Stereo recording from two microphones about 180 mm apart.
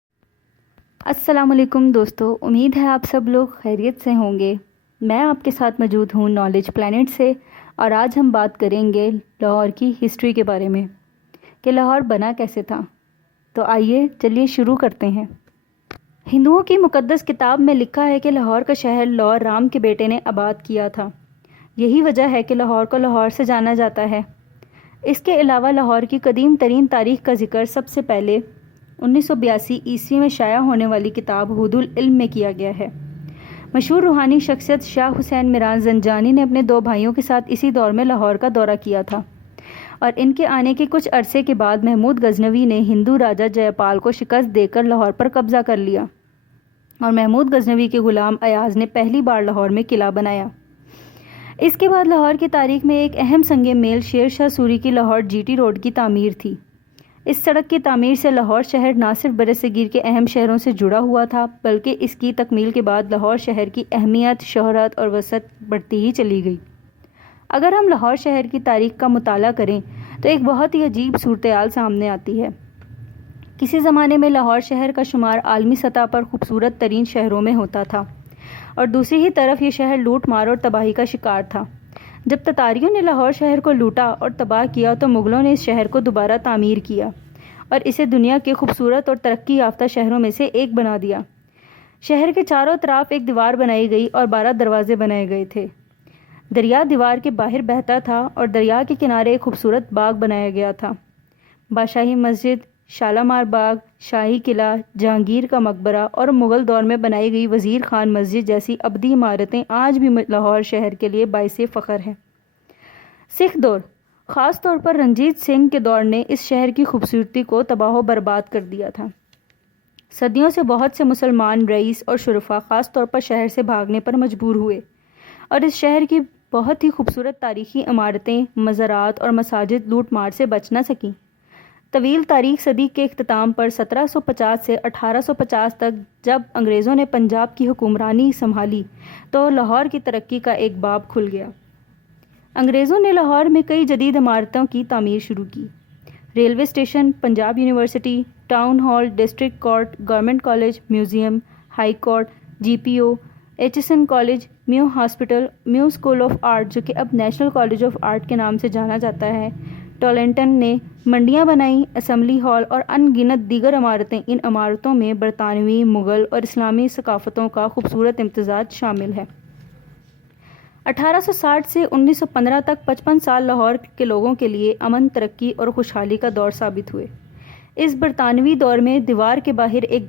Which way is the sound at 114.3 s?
50° left (ahead or behind).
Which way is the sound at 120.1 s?
50° left (ahead or behind).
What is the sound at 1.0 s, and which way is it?
A woman's voice, 45° left (ahead or behind).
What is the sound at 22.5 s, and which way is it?
A woman's voice, 50° left (ahead or behind).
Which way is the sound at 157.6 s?
45° left (ahead or behind).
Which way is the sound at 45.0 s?
50° left (ahead or behind).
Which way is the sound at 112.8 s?
50° left (ahead or behind).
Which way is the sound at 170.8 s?
50° left (ahead or behind).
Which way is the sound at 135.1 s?
50° left (ahead or behind).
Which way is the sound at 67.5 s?
45° left (ahead or behind).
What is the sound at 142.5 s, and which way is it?
A woman's voice, 50° left (ahead or behind).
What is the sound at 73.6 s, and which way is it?
A woman's voice, 45° left (ahead or behind).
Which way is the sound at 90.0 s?
45° left (ahead or behind).